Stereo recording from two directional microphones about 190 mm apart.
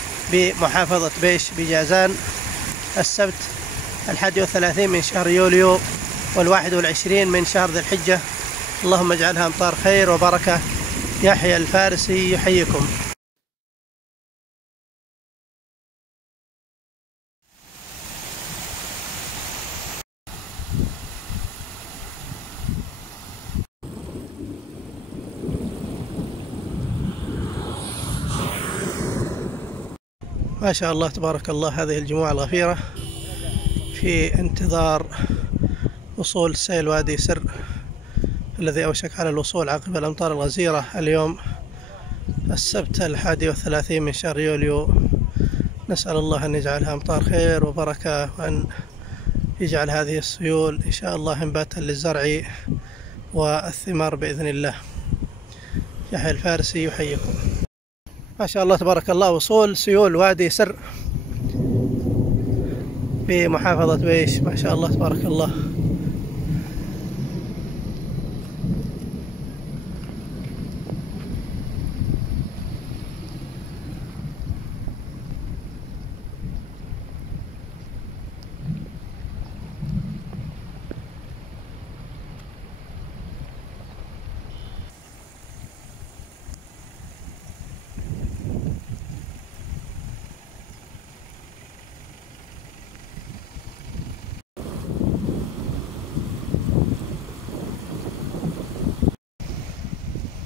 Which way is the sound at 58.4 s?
10° left (ahead or behind).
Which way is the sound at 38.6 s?
Centre (ahead or behind).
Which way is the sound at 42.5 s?
5° left (ahead or behind).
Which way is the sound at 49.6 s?
5° left (ahead or behind).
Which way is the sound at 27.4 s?
15° left (ahead or behind).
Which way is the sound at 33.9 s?
5° left (ahead or behind).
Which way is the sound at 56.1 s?
5° left (ahead or behind).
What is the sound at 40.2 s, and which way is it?
Speech, 5° left (ahead or behind).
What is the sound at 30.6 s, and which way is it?
Speech, 5° left (ahead or behind).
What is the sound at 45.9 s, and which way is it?
Speech, 5° left (ahead or behind).